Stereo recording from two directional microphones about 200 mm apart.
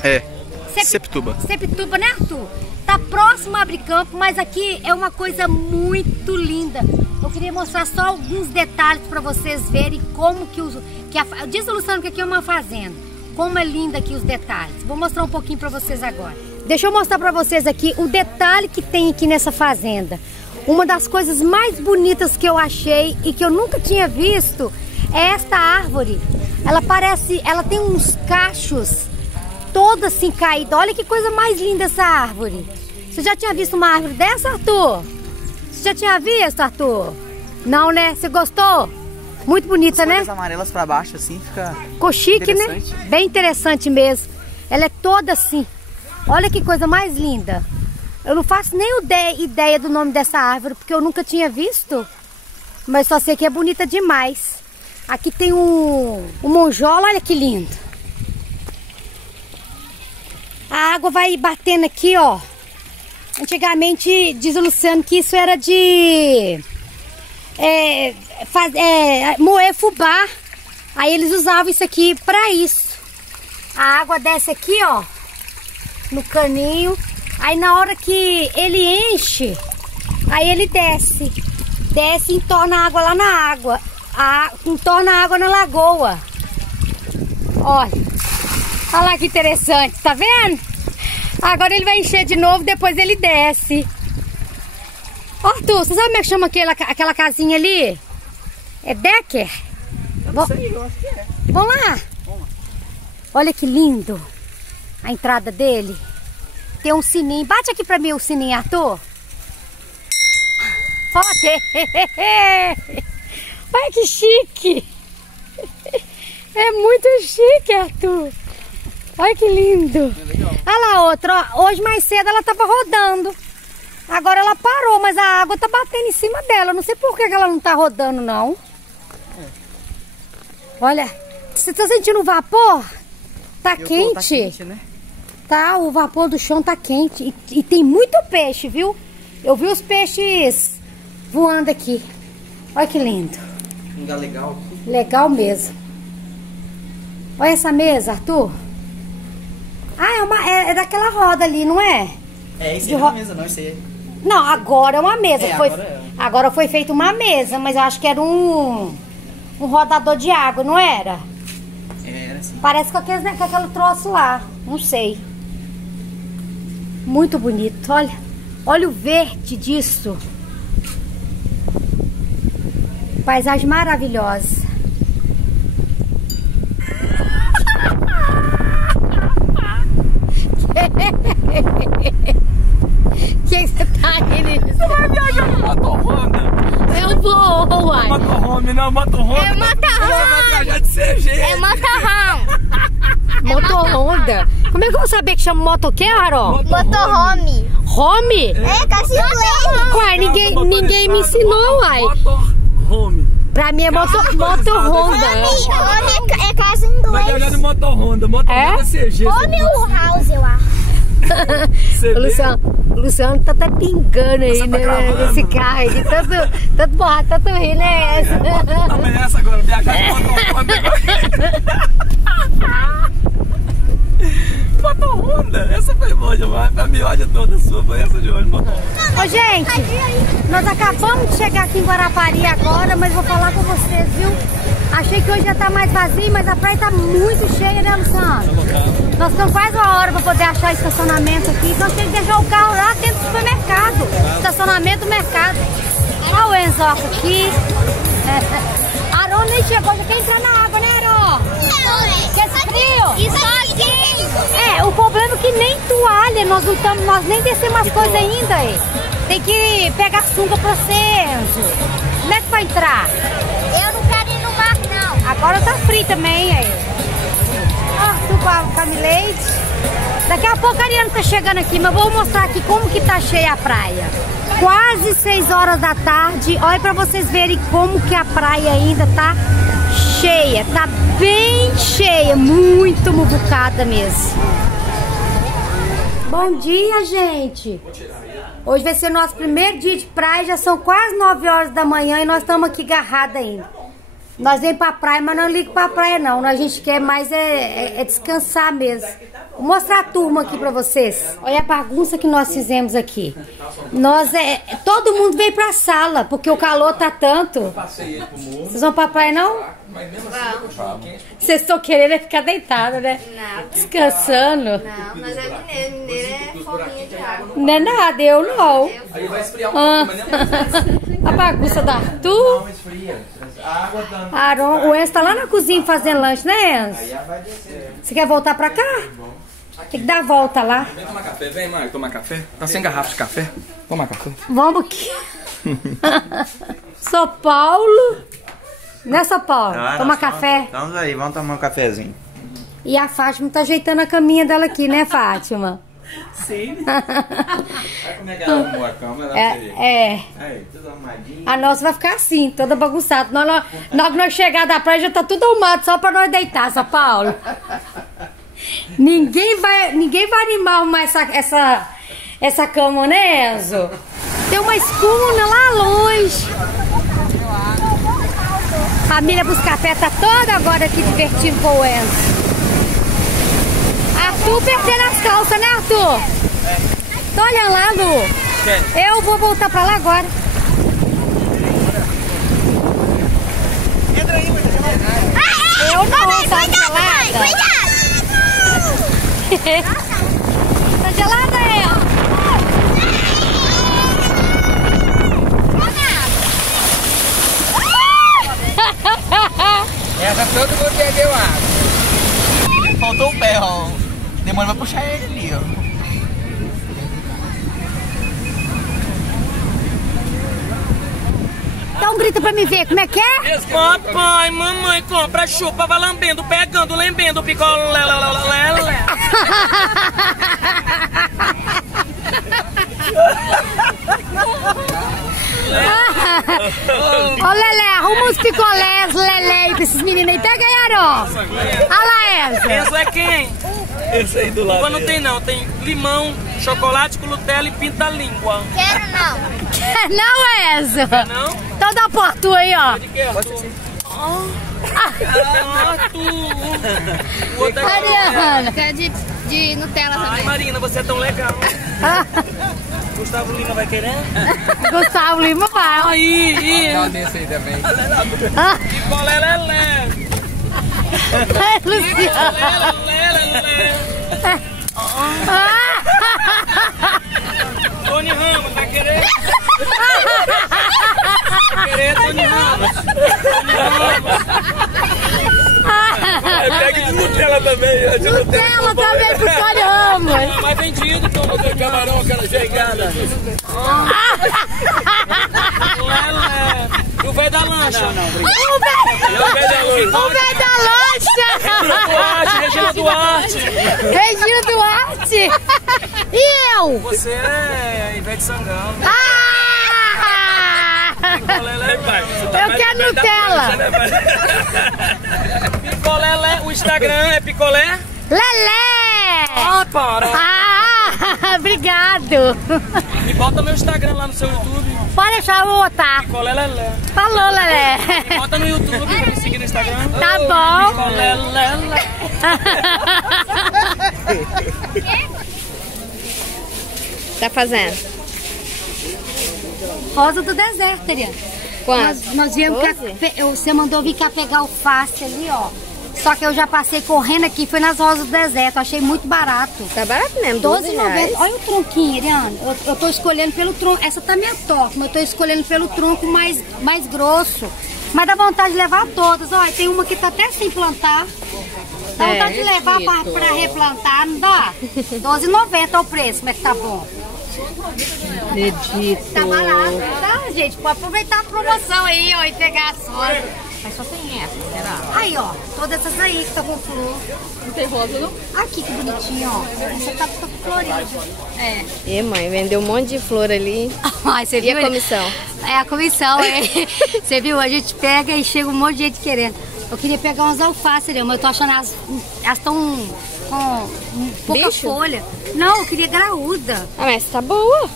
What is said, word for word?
É, Sep Septuba. Septuba, né, Arthur? Tá próximo a Abricampo, mas aqui é uma coisa muito linda. Eu queria mostrar só alguns detalhes para vocês verem como que os... Que a, diz o Luciano que aqui é uma fazenda. Como é linda aqui os detalhes. Vou mostrar um pouquinho para vocês agora. Deixa eu mostrar para vocês aqui o detalhe que tem aqui nessa fazenda. Uma das coisas mais bonitas que eu achei e que eu nunca tinha visto é esta árvore. Ela parece... Ela tem uns cachos toda assim caída. Olha que coisa mais linda essa árvore. Você já tinha visto uma árvore dessa, Arthur? Você já tinha visto, Arthur? Não, né? Você gostou? Muito bonita, né? As folhas amarelas pra baixo, assim, fica... Ficou chique, né? Bem interessante mesmo. Ela é toda assim. Olha que coisa mais linda. Eu não faço nem ideia do nome dessa árvore, porque eu nunca tinha visto. Mas só sei que é bonita demais. Aqui tem um, um monjola, olha que lindo. A água vai batendo aqui, ó. Antigamente, diz o Luciano que isso era de é, faz, é, moer fubá. Aí eles usavam isso aqui pra isso. A água desce aqui, ó, no caninho. Aí na hora que ele enche, aí ele desce. Desce e entorna a água lá na água. A, entorna a água na lagoa. Olha. Olha lá que interessante, tá vendo? Agora ele vai encher de novo, depois ele desce. Arthur, você sabe como é que chama aquela, aquela casinha ali? É Decker? Eu não sei, eu acho que é. Vamos lá? Vamos lá. Olha que lindo a entrada dele. Tem um sininho. Bate aqui pra mim o sininho, Arthur. Olha que chique. É muito chique, Arthur. Olha que lindo. Olha lá outra, ó. Hoje mais cedo ela tava rodando. Agora ela parou, mas a água tá batendo em cima dela. Não sei por que ela não tá rodando, não. É. Olha, você tá sentindo o vapor? Tá Eu quente. Tô, tá quente, né? Tá, o vapor do chão tá quente. E, e tem muito peixe, viu? Eu vi os peixes voando aqui. Olha que lindo. Um lugar legal aqui. Legal mesmo. Olha essa mesa, Arthur. Ah, é, uma, é, é daquela roda ali, não é? É, isso aí não é uma mesa, não, isso aí é... Não, agora é uma mesa. É, foi, agora, é. agora foi feita uma mesa, mas eu acho que era um, um rodador de água, não era? É, era sim. Parece com aquele, com aquele troço lá, não sei. Muito bonito, olha. Olha o verde disso. Paisagem maravilhosa. Que você tá rindo? Você vai viajar com motorhome? Eu vou, uai. Motorhome, não, motorhome. É motorhome. Você vai viajar de C G. É motorhome. Motorhonda. Como é que eu vou saber que chama moto o quê, Carol? Motorhome. Home? É, cachorro. Uai, ninguém, ninguém me ensinou, uai. Motorhome. Pra mim é motor, motorhonda. Home é casa em inglês. Vai viajar de motorhonda. Motorhonda é C G. Home ou house, eu acho. O Luciano, o Luciano tá, tá pingando aí, né, tá nesse carro aí, tanto, tanto borrado, tanto rir, né? Essa. É, também essa agora, viajar de motorhonda. Motorhonda, essa foi boa demais, a melhor de todas sua foi essa de hoje, motorhonda. Ô gente, nós acabamos de chegar aqui em Guarapari agora, mas vou falar com vocês, viu? Achei que hoje já tá mais vazio, mas a praia tá muito cheia, né, Luciano? Nós estamos quase uma hora para poder achar estacionamento aqui. Nós temos que deixar o carro lá dentro do supermercado. Estacionamento do mercado. Olha o Enzoca aqui. É. Aron nem chegou, já quer entrar na água, né, Aron? Quer frio? Isso aqui. É, o problema é que nem toalha, nós não estamos, nós nem descemos as coisas ainda aí. Tem que pegar sunga pra você, Enzo. Como é que vai entrar? Eu não quero ir no mar, não. Agora tá frio também, aí. Arthur com a Camileide. Daqui a pouco a Ariana tá chegando aqui, mas vou mostrar aqui como que tá cheia a praia. Quase seis horas da tarde. Olha pra vocês verem como que a praia ainda tá cheia. Tá bem cheia, muito muvucada mesmo. Bom dia, gente. Hoje vai ser nosso primeiro dia de praia. Já são quase nove horas da manhã e nós estamos aqui agarrados ainda. Nós vem pra praia, mas não liga pra praia não. A gente quer mais é, é, é descansar mesmo. Vou mostrar a turma aqui pra vocês. Olha a bagunça que nós fizemos aqui. Nós é... Todo mundo veio pra sala, porque o calor tá tanto. Vocês vão pra praia, não? Vocês estão querendo ficar deitado, né? Não. Descansando. Não, mas é mineiro. Mineiro é fominha de água. Não é nada, eu não. Aí vai esfriar um ah. pouco, mas a bagunça do Arthur. Aaron, o Enzo tá lá na cozinha fazendo lanche, né, Enzo? Você quer voltar pra cá? Tem que dar a volta lá. Vem tomar café, vem, mãe, tomar café. Tá sem garrafa de café? Tomar café. Vamos aqui. São Paulo. Não é São Paulo? Não, Toma café? Vamos aí, vamos tomar um cafezinho. E a Fátima tá ajeitando a caminha dela aqui, né, Fátima? Sim. Vai como é que ela arrumou a cama, ela é, é. Aí, tudo arrumadinho. A nossa vai ficar assim, toda bagunçada. Na hora que nós chegar da praia já tá tudo arrumado, só pra nós deitar, São Paulo. Ninguém vai, ninguém vai animar arrumar essa, essa, essa cama, né, Enzo? Tem uma escuna lá longe. A família Buscapé tá toda agora aqui divertindo com o Enzo. Arthur perdendo as calças, né, Arthur? Tô olhando lá, Lu. Eu vou voltar pra lá agora. Entra aí, eu não, tá gelada. Tá gelada, é? Essa todo mundo perdeu água. Faltou o pé, ó. Demora pra puxar ele ali, ó. Então grita pra me ver, como é que é? Papai, mamãe compra chupa, vai lambendo, pegando, lembendo, picolé, lelelelele. Ô Lelé, arruma uns picolés, Lelé, pra esses meninos aí. Pega aí, Aró. Olha lá, essa. Essa é quem? Esse aí do lado. Uva não tem não, tem limão, chocolate com Nutella e pinta-língua. Quero não. Quer não, Enzo? Quer não? Então dá por tu aí, ó. Pode que, Arthur? Ah, Arthur. O outro é Mariana. Quer de, de Nutella também. Ai, Marina, você é tão legal. Gustavo Lima vai querer? Gustavo Lima vai. Aí, aí. Nesse aí também. Picolé, lelé. Luciano. Tony Ramos, vai querer? Vai querer, Tony Ramos? Tony Ramos. Pega de Nutella também. De Nutella também pro Tony Ramos. Mais vendido, toma do camarão, aquela chegada. O velho da lancha. Não, não, obrigado. O velho da lancha. Regina Duarte. Regina Duarte. E eu? Você é Ivete Sangalo. Ah! Eu quero Nutella. Picolé, o Instagram é picolé? Lelé. Ah, para. Ah, obrigado. E bota meu Instagram lá no seu YouTube. Pode deixar, eu vou botar. Picolé Lelé. Falou, Lelé. Bota no YouTube pra me seguir no Instagram. Tá bom. Picolé Lelé. Tá fazendo? Rosa do deserto, Ariana. Nós, nós viemos cá, você mandou vir cá pegar o alface ali, ó. Só que eu já passei correndo aqui, foi nas rosas do deserto, achei muito barato. Tá barato mesmo, doze reais e noventa. Olha o tronquinho, Ariana. Eu, eu tô escolhendo pelo tronco, essa tá minha torta, mas eu tô escolhendo pelo tronco mais, mais grosso. Mas dá vontade de levar todas. Olha, tem uma que tá até sem plantar. Dá é, vontade de levar pra, pra replantar, não dá? doze e noventa é o preço, como é que tá bom? Acredito. Tá barato, tá, gente? Pode aproveitar a promoção aí, ó, e pegar a sua. Mas só tem essa, será? Aí, ó, todas essas aí que tá com flor. Não tem rosa, não? Aqui, que bonitinho, ó. Essa tá com florida. É. E, mãe, vendeu um monte de flor ali. Ai, você viu? E a comissão? É, a comissão, é. Você viu? A gente pega e chega um monte de gente querendo. Eu queria pegar umas alfaces, mas eu tô achando as elas tão com pouca Bicho? folha. Não, eu queria graúda. Ah, mas tá boa.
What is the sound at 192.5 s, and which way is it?
Vehicle, 55° left (ahead or behind).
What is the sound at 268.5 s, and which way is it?
A woman's voice, 15° right (ahead or behind).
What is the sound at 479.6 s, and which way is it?
Hubbub, 15° left (ahead or behind).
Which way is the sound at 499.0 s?
5° left (ahead or behind).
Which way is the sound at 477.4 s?
15° right (ahead or behind).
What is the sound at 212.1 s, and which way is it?
Speech, 15° left (ahead or behind).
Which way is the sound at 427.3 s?
5° left (ahead or behind).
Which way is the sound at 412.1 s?
5° left (ahead or behind).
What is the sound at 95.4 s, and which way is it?
Speech, 10° left (ahead or behind).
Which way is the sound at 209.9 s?
50° left (ahead or behind).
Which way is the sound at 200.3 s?
15° left (ahead or behind).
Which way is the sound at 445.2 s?
45° right (ahead or behind).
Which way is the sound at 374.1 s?
5° left (ahead or behind).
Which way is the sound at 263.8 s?
10° left (ahead or behind).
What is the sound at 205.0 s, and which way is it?
A child's voice, 60° left (ahead or behind).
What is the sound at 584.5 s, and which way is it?
Speech, 15° left (ahead or behind).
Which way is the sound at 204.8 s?
20° left (ahead or behind).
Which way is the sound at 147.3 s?
15° left (ahead or behind).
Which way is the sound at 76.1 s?
10° left (ahead or behind).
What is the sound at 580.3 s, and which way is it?
A woman's voice, 30° right (ahead or behind).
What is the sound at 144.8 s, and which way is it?
A woman's voice, 15° left (ahead or behind).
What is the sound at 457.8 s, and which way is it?
Speech, 25° right (ahead or behind).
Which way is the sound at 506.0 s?
5° left (ahead or behind).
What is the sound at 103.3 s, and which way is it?
Speech, 15° left (ahead or behind).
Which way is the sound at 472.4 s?
35° left (ahead or behind).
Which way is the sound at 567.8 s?
40° left (ahead or behind).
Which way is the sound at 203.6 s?
15° left (ahead or behind).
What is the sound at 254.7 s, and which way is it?
Speech, 5° right (ahead or behind).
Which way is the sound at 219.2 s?
5° left (ahead or behind).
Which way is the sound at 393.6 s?
25° right (ahead or behind).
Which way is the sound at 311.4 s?
5° left (ahead or behind).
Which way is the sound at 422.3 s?
45° right (ahead or behind).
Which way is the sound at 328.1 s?
10° left (ahead or behind).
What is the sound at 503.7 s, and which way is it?
Speech, 50° right (ahead or behind).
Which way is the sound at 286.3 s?
10° left (ahead or behind).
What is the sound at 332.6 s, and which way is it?
A woman's voice, 5° right (ahead or behind).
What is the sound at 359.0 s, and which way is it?
A woman's voice, 15° left (ahead or behind).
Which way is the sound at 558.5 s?
40° left (ahead or behind).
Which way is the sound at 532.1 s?
55° left (ahead or behind).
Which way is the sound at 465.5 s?
10° left (ahead or behind).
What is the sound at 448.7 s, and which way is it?
Speech, 55° left (ahead or behind).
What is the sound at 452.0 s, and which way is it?
Speech, 10° left (ahead or behind).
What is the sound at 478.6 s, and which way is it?
Vehicle, 15° left (ahead or behind).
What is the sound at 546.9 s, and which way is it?
Speech, 20° left (ahead or behind).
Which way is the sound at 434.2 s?
40° right (ahead or behind).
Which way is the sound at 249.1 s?
15° right (ahead or behind).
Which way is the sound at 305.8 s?
5° left (ahead or behind).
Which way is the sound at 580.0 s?
20° right (ahead or behind).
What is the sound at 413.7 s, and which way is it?
Speech, centre (ahead or behind).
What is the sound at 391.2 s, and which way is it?
Vehicle, centre (ahead or behind).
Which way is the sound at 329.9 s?
10° left (ahead or behind).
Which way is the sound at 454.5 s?
50° left (ahead or behind).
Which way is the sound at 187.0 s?
25° left (ahead or behind).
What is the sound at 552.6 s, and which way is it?
Speech, 25° left (ahead or behind).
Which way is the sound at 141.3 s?
15° left (ahead or behind).